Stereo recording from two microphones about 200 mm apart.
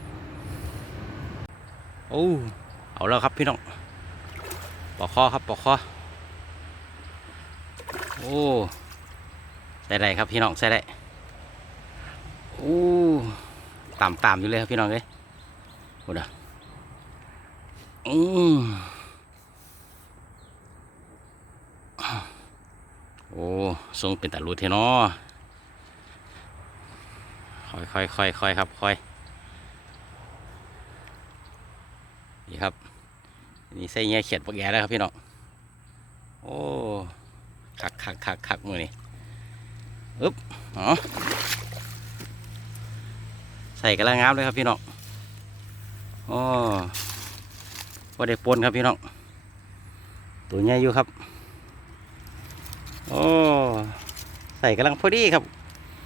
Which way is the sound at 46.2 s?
Centre (ahead or behind).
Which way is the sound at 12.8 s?
Centre (ahead or behind).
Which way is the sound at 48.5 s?
Centre (ahead or behind).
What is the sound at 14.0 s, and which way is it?
Speech, 5° left (ahead or behind).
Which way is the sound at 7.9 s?
10° left (ahead or behind).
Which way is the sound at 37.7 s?
Centre (ahead or behind).